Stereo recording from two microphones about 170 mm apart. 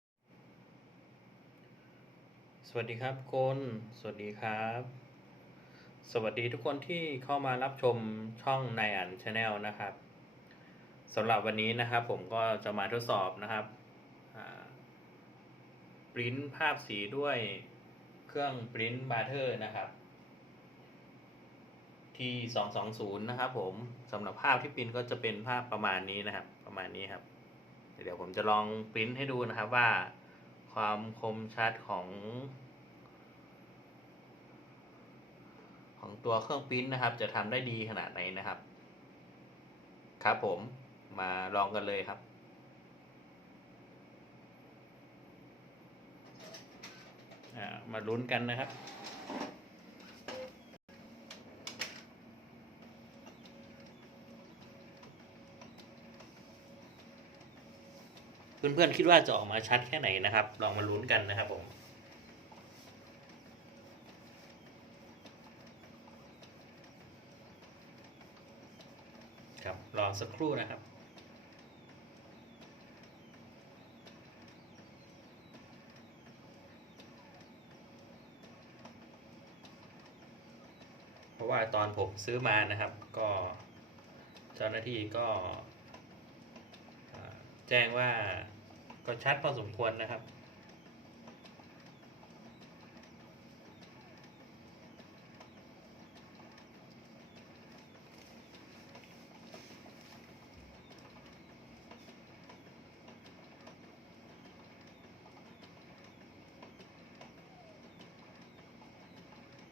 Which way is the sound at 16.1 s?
10° left (ahead or behind).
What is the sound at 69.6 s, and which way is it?
Speech, 50° right (ahead or behind).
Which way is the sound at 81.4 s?
60° right (ahead or behind).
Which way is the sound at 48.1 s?
10° right (ahead or behind).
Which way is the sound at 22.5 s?
40° left (ahead or behind).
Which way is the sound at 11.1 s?
10° left (ahead or behind).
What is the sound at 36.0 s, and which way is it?
Speech, 25° left (ahead or behind).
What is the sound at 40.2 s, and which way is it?
Speech, 20° left (ahead or behind).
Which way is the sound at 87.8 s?
55° right (ahead or behind).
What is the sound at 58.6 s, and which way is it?
Speech, 60° right (ahead or behind).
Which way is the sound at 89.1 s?
45° right (ahead or behind).